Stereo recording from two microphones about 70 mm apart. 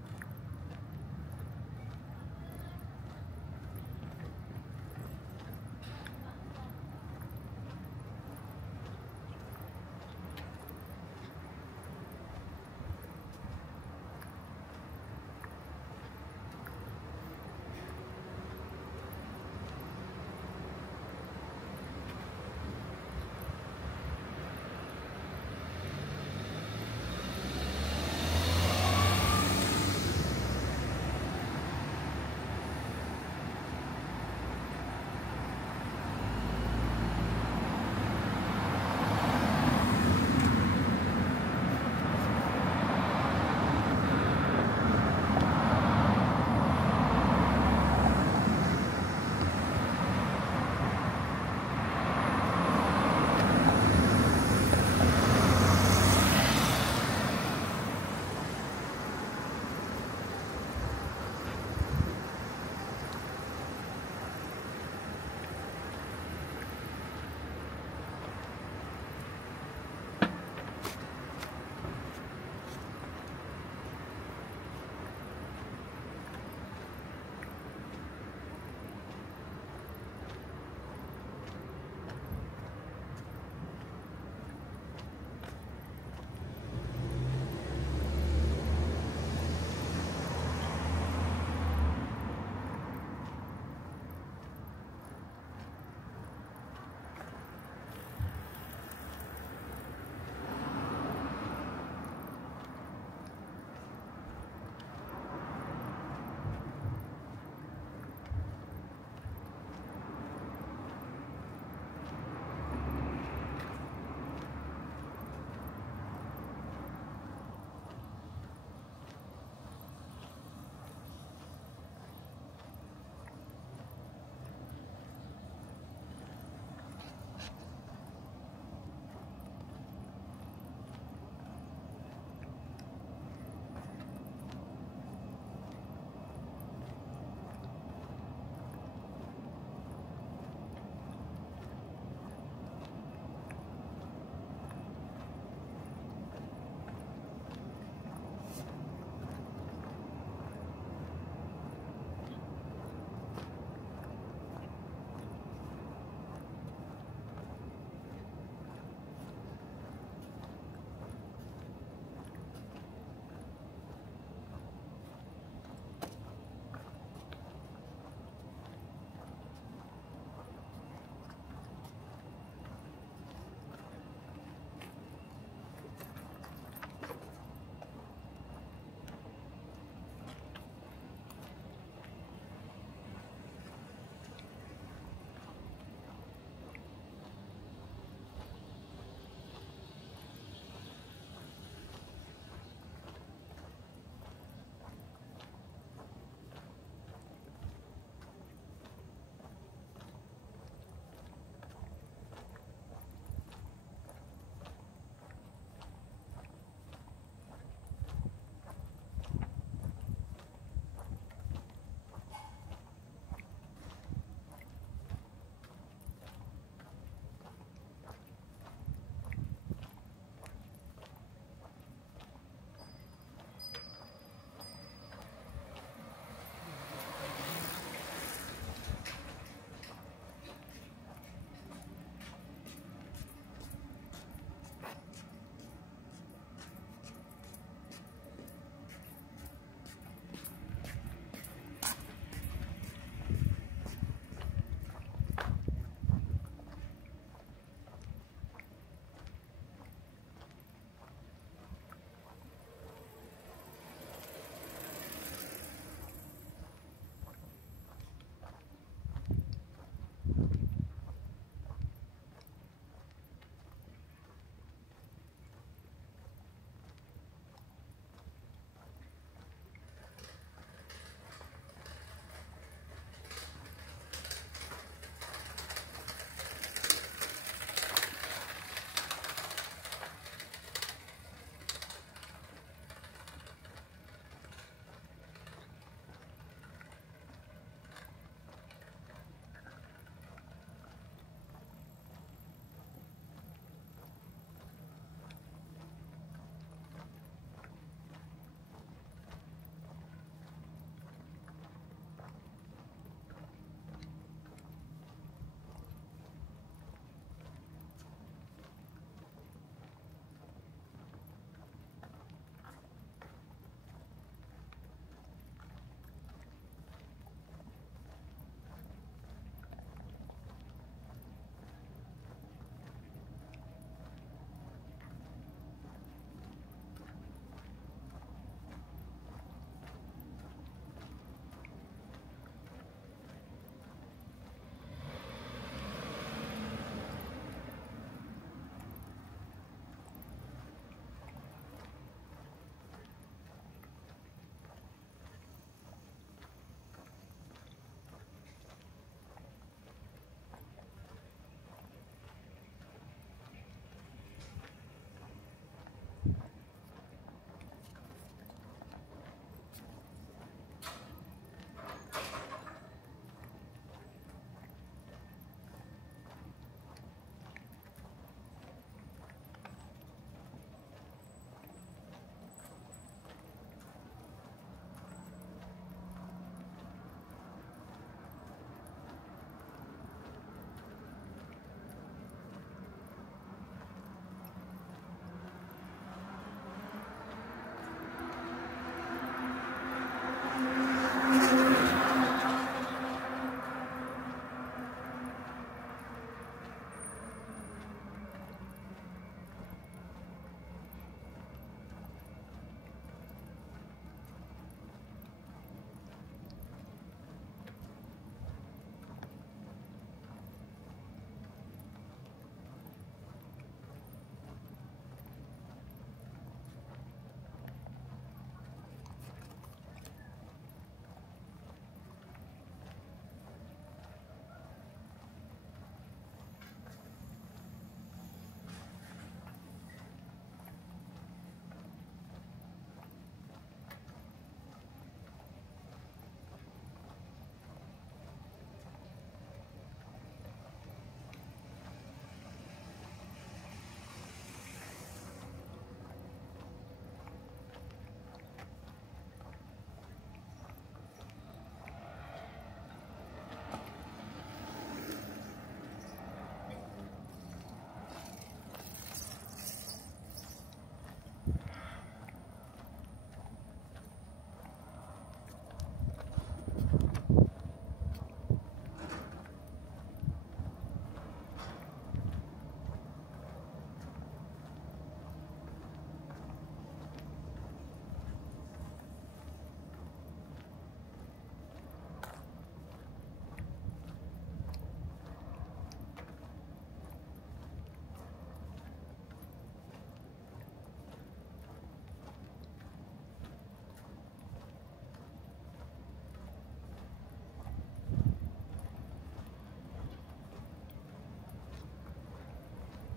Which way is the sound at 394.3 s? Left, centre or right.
Left.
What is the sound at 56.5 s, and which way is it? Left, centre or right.
Vehicle, centre.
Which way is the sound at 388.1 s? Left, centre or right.
Left.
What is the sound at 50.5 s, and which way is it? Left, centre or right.
Vehicle, centre.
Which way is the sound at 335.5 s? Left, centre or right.
Right.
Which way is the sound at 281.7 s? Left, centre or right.
Centre.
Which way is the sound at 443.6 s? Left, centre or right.
Centre.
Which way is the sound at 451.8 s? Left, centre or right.
Centre.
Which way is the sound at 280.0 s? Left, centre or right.
Centre.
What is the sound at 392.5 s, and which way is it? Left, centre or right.
Vehicle, centre.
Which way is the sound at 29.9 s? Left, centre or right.
Left.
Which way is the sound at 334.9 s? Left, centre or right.
Centre.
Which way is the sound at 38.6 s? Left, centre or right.
Centre.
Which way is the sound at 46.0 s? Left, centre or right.
Centre.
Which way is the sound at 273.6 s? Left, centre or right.
Right.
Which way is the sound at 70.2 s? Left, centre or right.
Centre.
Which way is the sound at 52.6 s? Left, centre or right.
Centre.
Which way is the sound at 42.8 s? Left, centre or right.
Centre.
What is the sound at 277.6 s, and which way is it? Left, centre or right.
Typewriter, right.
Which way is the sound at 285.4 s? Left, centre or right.
Centre.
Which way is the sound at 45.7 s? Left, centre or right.
Centre.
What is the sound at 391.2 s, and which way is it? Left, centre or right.
Vehicle, right.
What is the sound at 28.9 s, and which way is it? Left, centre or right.
Vehicle, left.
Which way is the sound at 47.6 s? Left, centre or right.
Right.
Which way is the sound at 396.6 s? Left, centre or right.
Centre.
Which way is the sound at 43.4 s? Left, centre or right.
Centre.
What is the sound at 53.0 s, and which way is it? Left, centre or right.
Vehicle, right.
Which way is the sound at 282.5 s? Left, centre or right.
Centre.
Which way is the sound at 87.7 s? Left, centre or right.
Left.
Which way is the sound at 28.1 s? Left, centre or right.
Centre.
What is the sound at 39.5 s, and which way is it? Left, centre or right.
Vehicle, centre.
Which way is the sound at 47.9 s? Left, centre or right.
Right.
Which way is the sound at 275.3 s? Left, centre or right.
Right.